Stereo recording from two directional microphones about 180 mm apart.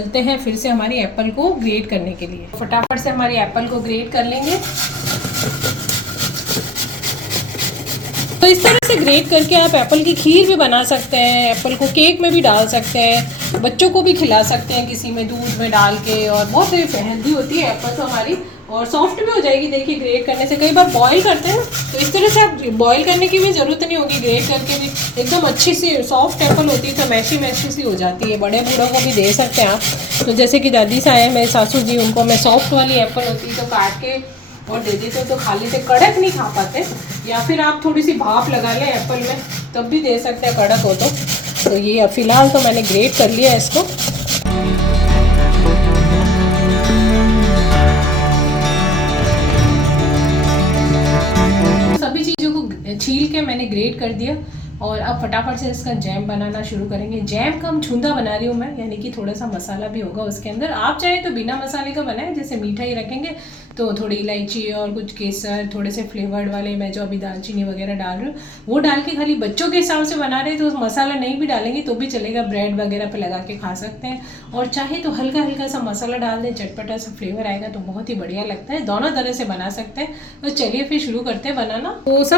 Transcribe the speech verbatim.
चलते हैं फिर से हमारी एप्पल को ग्रेट करने के लिए। फटाफट से हमारी एप्पल को ग्रेट कर लेंगे। तो इस तरह से ग्रेट करके आप एप्पल की खीर भी बना सकते हैं, एप्पल को केक में भी डाल सकते हैं, बच्चों को भी खिला सकते हैं किसी में दूध में डाल के, और बहुत ही हेल्दी होती है एप्पल तो हमारी, और सॉफ्ट भी हो जाएगी। देखिए ग्रेट करने से, कई बार बॉईल करते हैं तो इस तरह से आप बॉईल करने की भी ज़रूरत नहीं होगी, ग्रेट करके भी एकदम अच्छी सी सॉफ्ट एप्पल होती है, तो मैशी मैशी सी हो जाती है। बड़े बूढ़ों को भी दे सकते हैं आप। तो जैसे कि दादी सा है मेरे सासू जी, उनको मैं सॉफ्ट वाली एप्पल होती है तो काट के और दे देते तो खा लेते, कड़क नहीं खा पाते। या फिर आप थोड़ी सी भाप लगा लें एप्पल में तब भी दे सकते हैं, कड़क हो तो। तो ये फ़िलहाल तो मैंने ग्रेट कर लिया इसको। सभी चीज़ों को छील के मैंने ग्रेट कर दिया और अब फटाफट से इसका जैम बनाना शुरू करेंगे। जैम का हम छूंदा बना रही हूँ मैं, यानी कि थोड़ा सा मसाला भी होगा उसके अंदर। आप चाहे तो बिना मसाले का बनाएं, जैसे मीठा ही रखेंगे तो थोड़ी इलायची और कुछ केसर, थोड़े से फ्लेवर्ड वाले मैं जो अभी दालचीनी वगैरह डाल रही हूँ वो डाल के खाली बच्चों के हिसाब से बना रहे, तो मसाला नहीं भी डालेंगे तो भी चलेगा, ब्रेड वगैरह पे लगा के खा सकते हैं। और चाहे तो हल्का हल्का सा मसाला डाल दें, चटपटा सा फ्लेवर आएगा तो बहुत ही बढ़िया लगता है। दोनों तरह से बना सकते हैं। तो चलिए फिर शुरू करते हैं बनाना। तो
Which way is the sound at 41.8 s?
40° left (ahead or behind).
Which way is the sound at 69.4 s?
10° left (ahead or behind).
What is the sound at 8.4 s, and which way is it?
A woman's voice, 40° left (ahead or behind).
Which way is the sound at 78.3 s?
10° left (ahead or behind).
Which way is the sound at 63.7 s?
10° left (ahead or behind).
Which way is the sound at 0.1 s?
65° left (ahead or behind).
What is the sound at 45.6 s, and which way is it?
Music, centre (ahead or behind).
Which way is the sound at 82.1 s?
65° left (ahead or behind).